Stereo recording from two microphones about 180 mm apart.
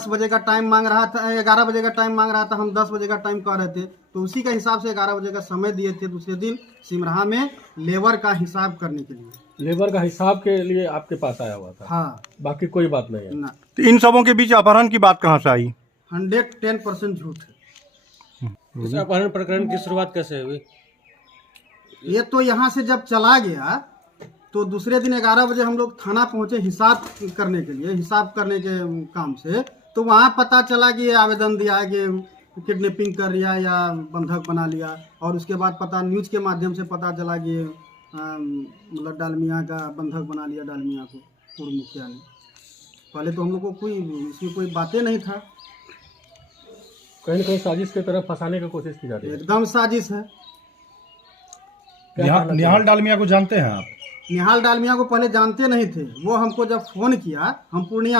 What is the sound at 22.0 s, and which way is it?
Speech, 25° right (ahead or behind).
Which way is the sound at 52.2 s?
60° right (ahead or behind).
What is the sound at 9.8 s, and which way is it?
Speech, 10° left (ahead or behind).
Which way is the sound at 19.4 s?
40° right (ahead or behind).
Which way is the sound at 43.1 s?
25° right (ahead or behind).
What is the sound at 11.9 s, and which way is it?
Speech, 25° right (ahead or behind).